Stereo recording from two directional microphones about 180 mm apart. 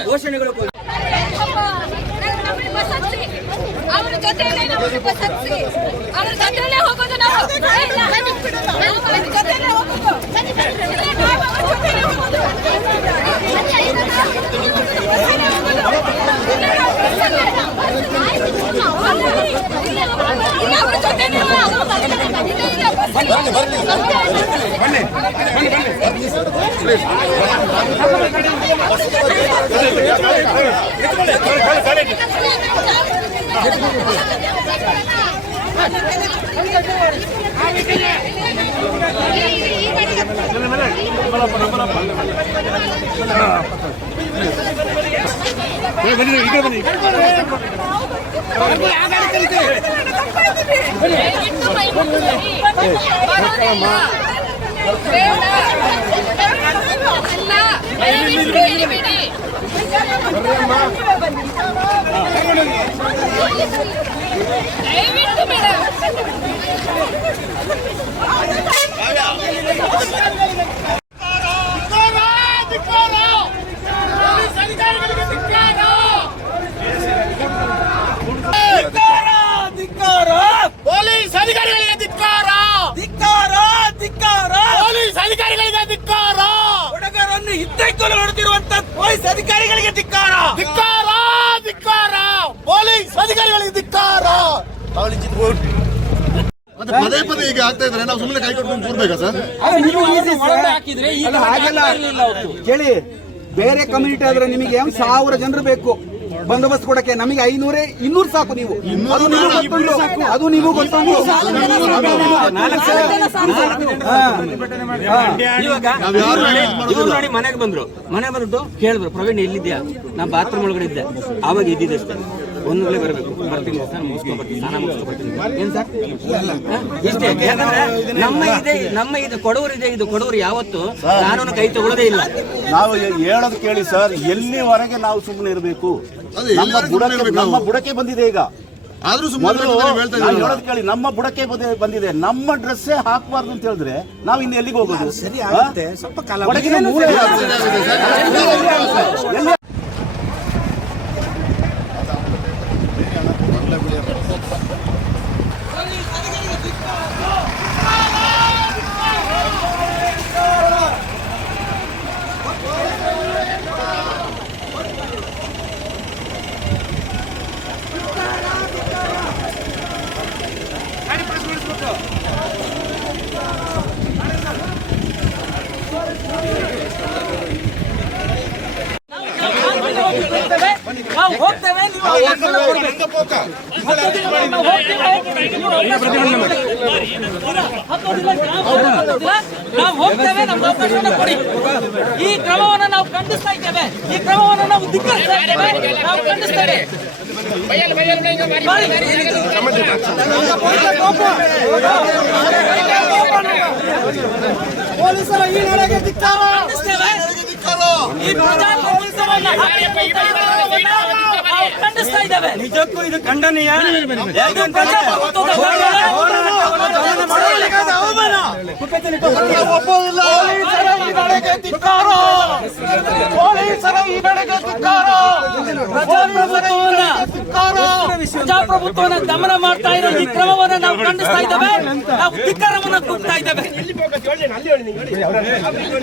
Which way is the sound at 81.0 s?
5° right (ahead or behind).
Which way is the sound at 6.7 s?
Centre (ahead or behind).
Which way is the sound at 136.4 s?
Centre (ahead or behind).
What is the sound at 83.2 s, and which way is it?
Vehicle, 15° left (ahead or behind).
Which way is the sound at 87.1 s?
10° left (ahead or behind).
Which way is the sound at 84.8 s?
10° right (ahead or behind).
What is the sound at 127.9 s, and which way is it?
A man's voice, 15° right (ahead or behind).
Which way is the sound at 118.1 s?
Centre (ahead or behind).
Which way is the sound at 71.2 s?
50° right (ahead or behind).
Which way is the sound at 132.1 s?
15° left (ahead or behind).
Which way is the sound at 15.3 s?
10° right (ahead or behind).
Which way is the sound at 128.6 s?
5° left (ahead or behind).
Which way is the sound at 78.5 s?
Centre (ahead or behind).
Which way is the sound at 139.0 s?
Centre (ahead or behind).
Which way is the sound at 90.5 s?
5° right (ahead or behind).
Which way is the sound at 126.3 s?
20° right (ahead or behind).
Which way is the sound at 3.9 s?
5° left (ahead or behind).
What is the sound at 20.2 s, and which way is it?
Chatter, centre (ahead or behind).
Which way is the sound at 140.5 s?
10° left (ahead or behind).